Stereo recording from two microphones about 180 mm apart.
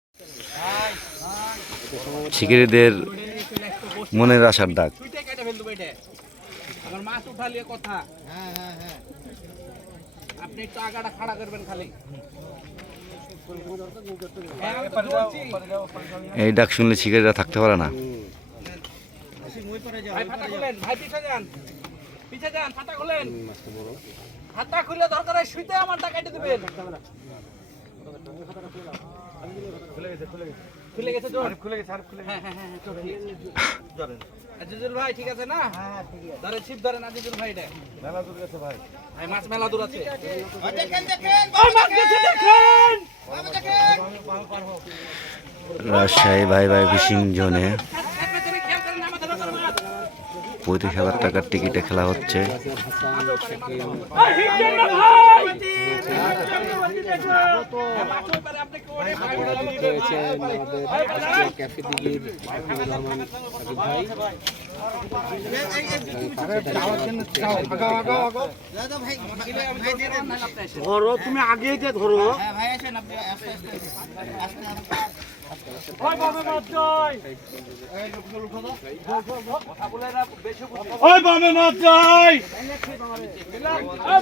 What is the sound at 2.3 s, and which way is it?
Speech, 5° right (ahead or behind).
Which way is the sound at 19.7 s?
80° right.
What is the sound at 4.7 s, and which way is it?
Speech, 15° left (ahead or behind).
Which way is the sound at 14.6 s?
10° right (ahead or behind).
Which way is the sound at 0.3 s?
10° right (ahead or behind).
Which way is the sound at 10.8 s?
10° right (ahead or behind).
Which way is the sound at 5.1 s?
10° right (ahead or behind).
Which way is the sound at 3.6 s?
35° right (ahead or behind).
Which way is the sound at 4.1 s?
15° right (ahead or behind).